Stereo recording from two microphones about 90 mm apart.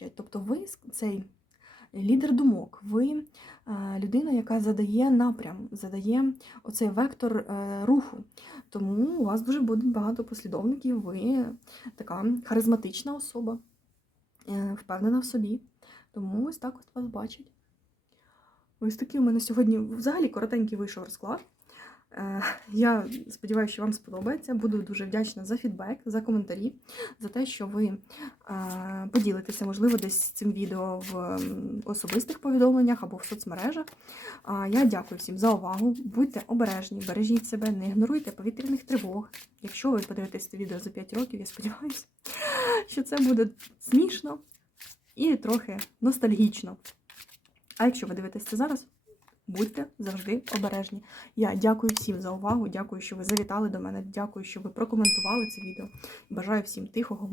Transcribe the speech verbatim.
Тобто ви цей лідер думок, ви людина, яка задає напрям, задає оцей вектор руху. Тому у вас дуже буде багато послідовників, ви така харизматична особа, впевнена в собі. Тому ось так ось вас бачать. Ось такий у мене сьогодні взагалі коротенький вийшов розклад. Я сподіваюся, що вам сподобається. Буду дуже вдячна за фідбек, за коментарі, за те, що ви поділитеся, можливо, десь цим відео в особистих повідомленнях або в соцмережах. Я дякую всім за увагу. Будьте обережні, бережіть себе, не ігноруйте повітряних тривог. Якщо ви подивитесь це відео за п'ять років, я сподіваюся, що це буде смішно і трохи ностальгічно. А якщо ви дивитесь це зараз, будьте завжди обережні. Я дякую всім за увагу, дякую, що ви завітали до мене, дякую, що ви прокоментували це відео. Бажаю всім тихого,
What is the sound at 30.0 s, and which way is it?
Speech, 30° left (ahead or behind).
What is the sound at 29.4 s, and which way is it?
Speech, 15° left (ahead or behind).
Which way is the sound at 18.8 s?
35° left (ahead or behind).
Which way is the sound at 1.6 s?
60° left (ahead or behind).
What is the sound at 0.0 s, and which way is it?
A woman's voice, 55° left (ahead or behind).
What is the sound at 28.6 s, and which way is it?
Speech, 30° left (ahead or behind).